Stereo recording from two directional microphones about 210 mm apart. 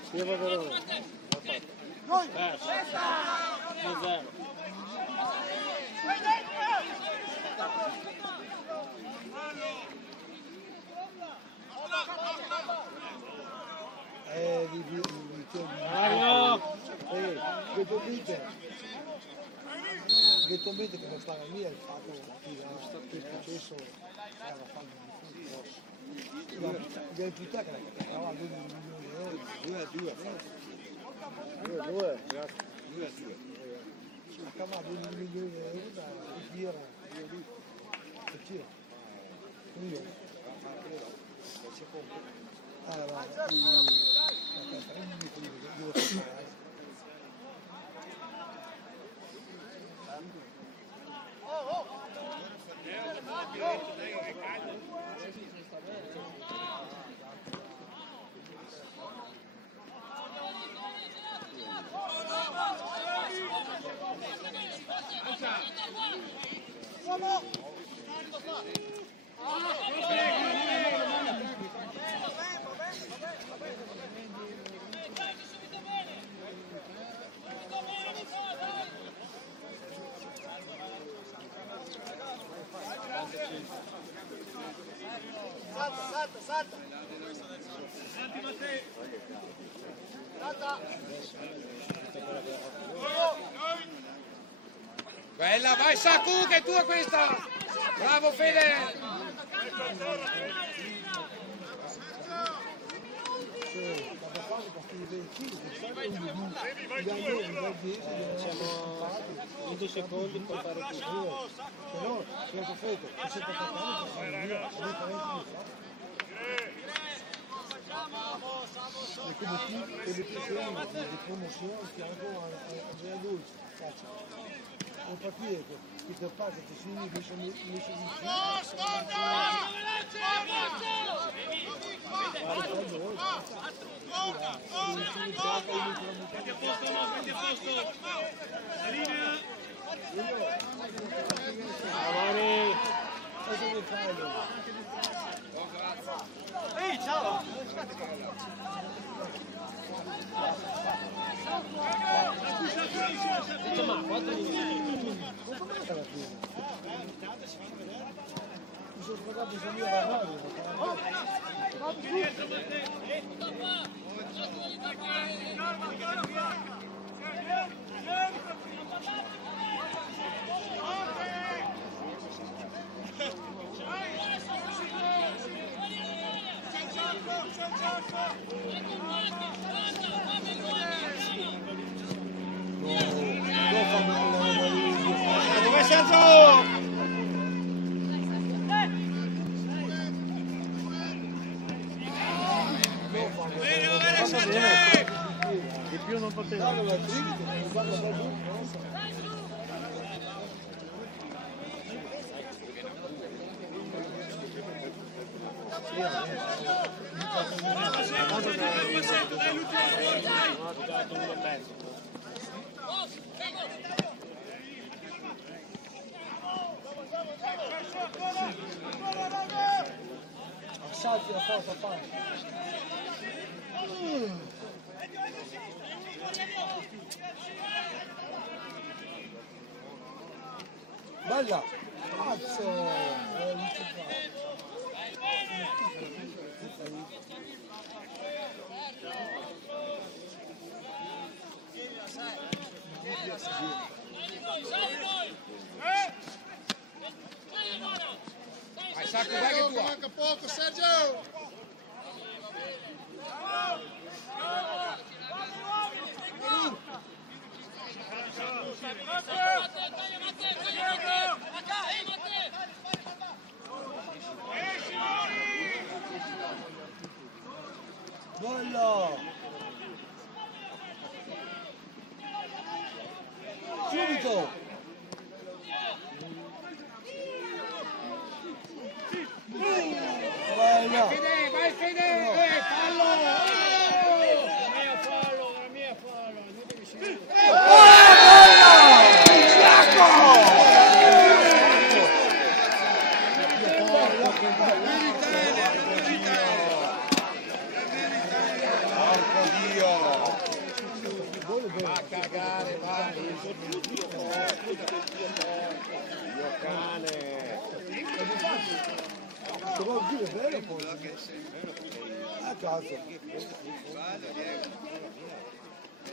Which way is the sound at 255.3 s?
15° left (ahead or behind).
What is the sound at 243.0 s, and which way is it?
Speech, 20° left (ahead or behind).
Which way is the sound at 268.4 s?
30° right (ahead or behind).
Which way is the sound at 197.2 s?
10° left (ahead or behind).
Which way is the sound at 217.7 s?
15° left (ahead or behind).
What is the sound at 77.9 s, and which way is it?
Run, 25° left (ahead or behind).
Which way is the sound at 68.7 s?
20° left (ahead or behind).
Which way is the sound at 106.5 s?
Centre (ahead or behind).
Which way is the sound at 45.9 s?
40° left (ahead or behind).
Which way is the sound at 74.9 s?
30° left (ahead or behind).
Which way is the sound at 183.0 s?
35° left (ahead or behind).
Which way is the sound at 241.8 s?
15° left (ahead or behind).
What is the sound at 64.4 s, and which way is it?
Chatter, 20° left (ahead or behind).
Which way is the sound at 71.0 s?
35° left (ahead or behind).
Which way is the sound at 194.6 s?
50° left (ahead or behind).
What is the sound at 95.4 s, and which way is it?
A man's voice, 40° left (ahead or behind).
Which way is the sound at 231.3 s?
30° right (ahead or behind).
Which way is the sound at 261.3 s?
Centre (ahead or behind).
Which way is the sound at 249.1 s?
50° left (ahead or behind).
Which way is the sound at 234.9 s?
30° left (ahead or behind).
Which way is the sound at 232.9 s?
40° left (ahead or behind).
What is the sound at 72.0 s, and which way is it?
Vehicle, 15° left (ahead or behind).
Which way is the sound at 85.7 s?
5° left (ahead or behind).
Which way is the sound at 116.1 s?
5° right (ahead or behind).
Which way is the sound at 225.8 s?
30° left (ahead or behind).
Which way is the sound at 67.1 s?
15° left (ahead or behind).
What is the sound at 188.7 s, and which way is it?
Boat, 10° left (ahead or behind).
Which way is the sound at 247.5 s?
25° left (ahead or behind).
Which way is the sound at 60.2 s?
20° left (ahead or behind).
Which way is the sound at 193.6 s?
50° left (ahead or behind).